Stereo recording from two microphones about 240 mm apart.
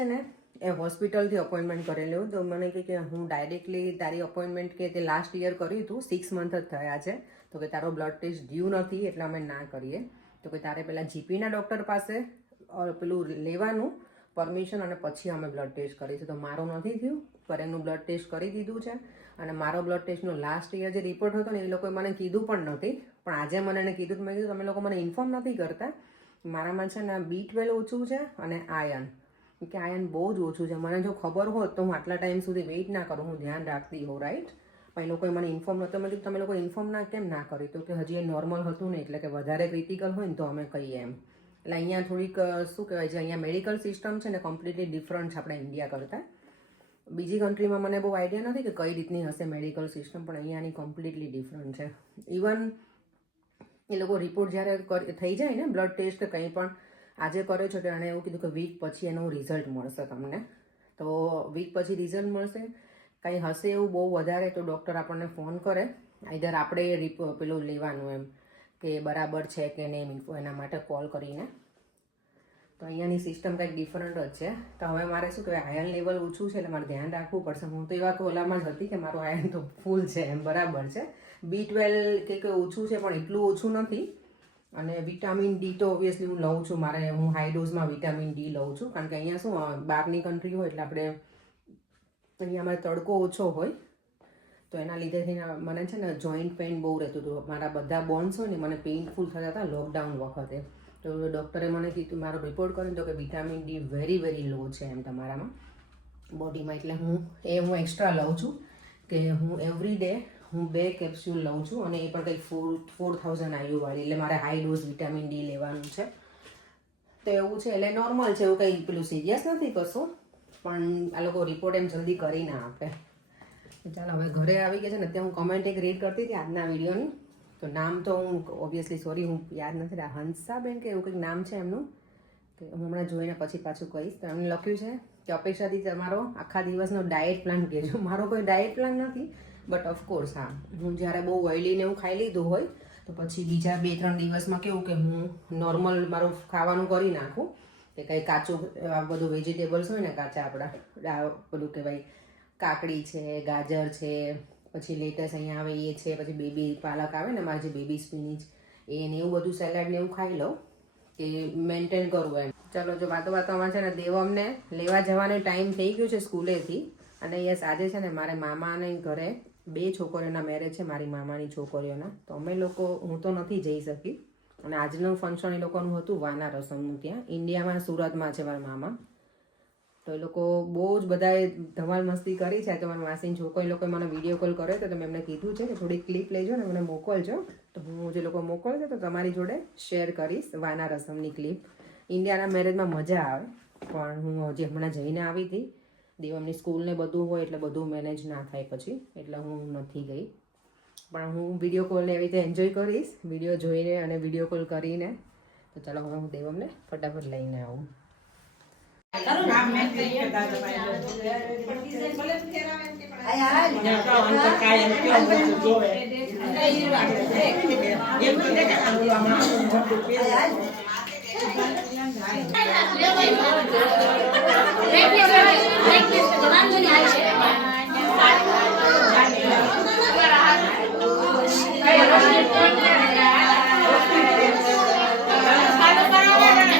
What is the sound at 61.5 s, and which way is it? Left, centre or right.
A woman's voice, centre.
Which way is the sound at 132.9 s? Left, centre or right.
Centre.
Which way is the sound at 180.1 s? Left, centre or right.
Centre.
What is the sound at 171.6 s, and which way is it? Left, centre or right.
Speech, centre.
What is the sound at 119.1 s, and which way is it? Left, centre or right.
Speech, centre.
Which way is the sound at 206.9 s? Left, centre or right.
Centre.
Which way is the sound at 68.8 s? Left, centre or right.
Centre.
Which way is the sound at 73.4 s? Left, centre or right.
Centre.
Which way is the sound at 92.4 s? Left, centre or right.
Centre.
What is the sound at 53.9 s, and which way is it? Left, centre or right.
A woman's voice, centre.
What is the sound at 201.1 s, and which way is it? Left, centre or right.
Speech, centre.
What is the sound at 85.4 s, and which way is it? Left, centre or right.
Speech, centre.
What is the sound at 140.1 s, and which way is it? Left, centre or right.
Speech, centre.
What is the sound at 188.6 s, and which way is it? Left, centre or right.
Speech, centre.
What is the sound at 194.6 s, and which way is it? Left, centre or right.
Speech, centre.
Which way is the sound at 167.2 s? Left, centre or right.
Centre.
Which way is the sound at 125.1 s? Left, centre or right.
Centre.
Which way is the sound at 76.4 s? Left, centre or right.
Centre.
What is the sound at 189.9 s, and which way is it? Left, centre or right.
Speech, centre.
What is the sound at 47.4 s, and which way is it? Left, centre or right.
A woman's voice, centre.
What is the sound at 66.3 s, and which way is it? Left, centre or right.
A woman's voice, centre.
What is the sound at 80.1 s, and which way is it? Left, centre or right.
Speech, centre.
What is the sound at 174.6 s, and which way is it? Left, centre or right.
Speech, centre.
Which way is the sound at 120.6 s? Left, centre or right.
Centre.